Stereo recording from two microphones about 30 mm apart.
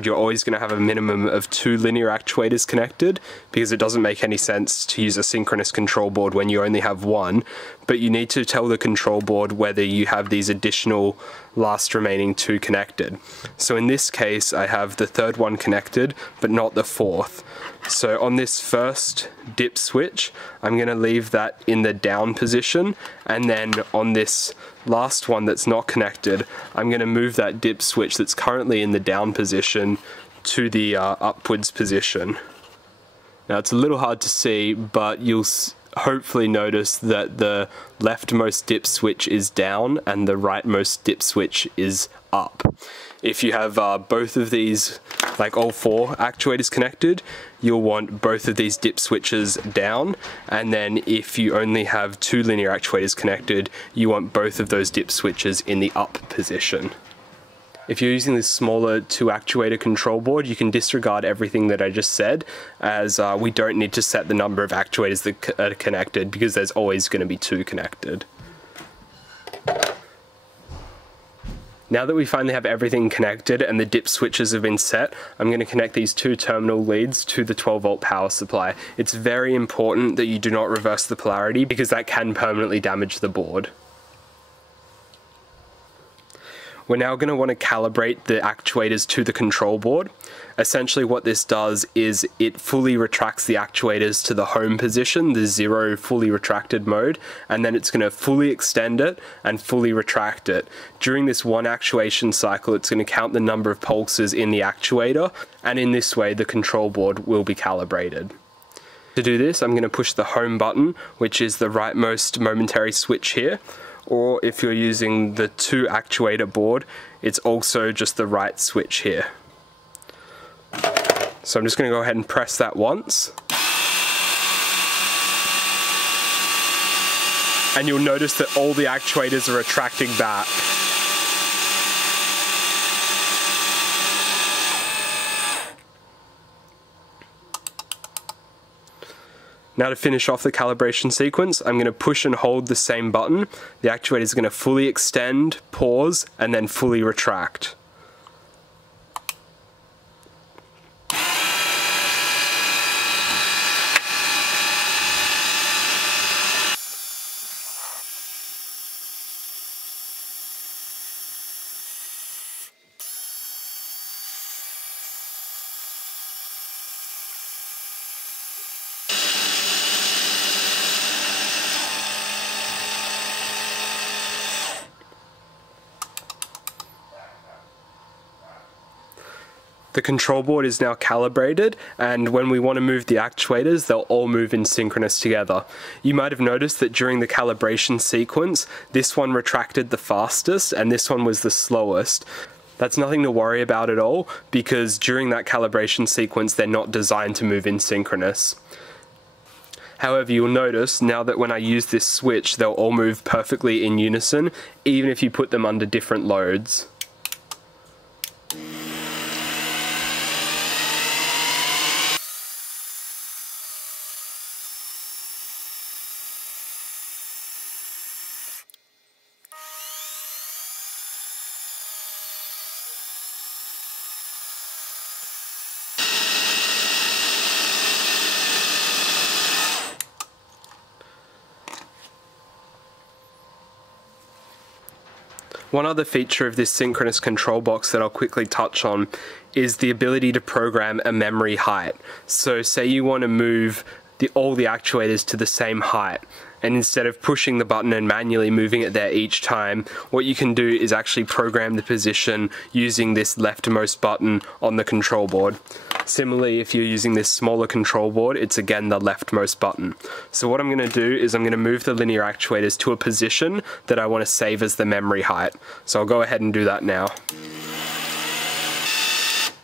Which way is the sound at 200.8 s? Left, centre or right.
Right.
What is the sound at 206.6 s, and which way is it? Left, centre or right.
Speech, right.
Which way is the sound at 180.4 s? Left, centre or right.
Left.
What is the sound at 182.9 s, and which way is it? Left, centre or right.
Speech, centre.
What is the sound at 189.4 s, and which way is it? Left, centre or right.
Speech, centre.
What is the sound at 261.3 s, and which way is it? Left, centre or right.
Speech, centre.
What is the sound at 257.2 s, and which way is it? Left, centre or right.
Speech, centre.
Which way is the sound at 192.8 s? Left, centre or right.
Right.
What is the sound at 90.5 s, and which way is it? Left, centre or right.
Speech, centre.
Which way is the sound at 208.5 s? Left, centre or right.
Centre.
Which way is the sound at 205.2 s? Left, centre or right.
Right.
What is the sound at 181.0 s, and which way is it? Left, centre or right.
Speech, centre.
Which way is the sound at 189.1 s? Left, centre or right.
Centre.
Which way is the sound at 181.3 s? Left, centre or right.
Centre.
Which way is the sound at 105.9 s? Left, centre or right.
Right.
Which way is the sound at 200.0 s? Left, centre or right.
Centre.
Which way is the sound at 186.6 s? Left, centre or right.
Right.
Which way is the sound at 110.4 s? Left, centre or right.
Centre.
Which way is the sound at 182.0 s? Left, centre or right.
Centre.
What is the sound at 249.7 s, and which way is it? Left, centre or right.
Speech, centre.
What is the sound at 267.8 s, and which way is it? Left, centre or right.
Printer, centre.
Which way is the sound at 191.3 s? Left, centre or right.
Right.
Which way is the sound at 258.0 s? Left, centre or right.
Centre.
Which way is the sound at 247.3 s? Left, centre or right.
Right.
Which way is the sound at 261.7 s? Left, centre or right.
Centre.